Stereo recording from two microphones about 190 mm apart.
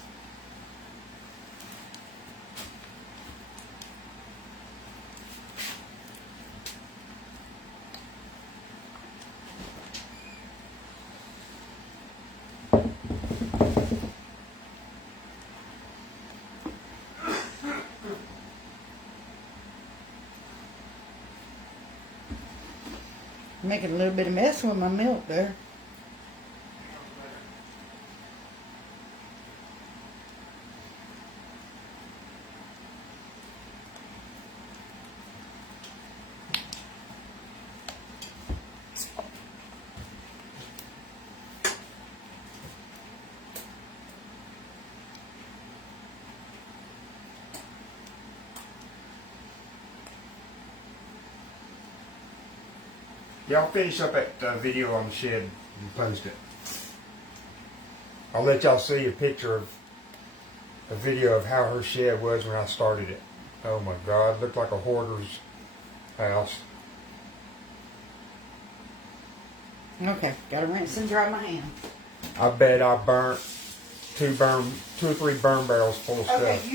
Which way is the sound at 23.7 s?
40° right (ahead or behind).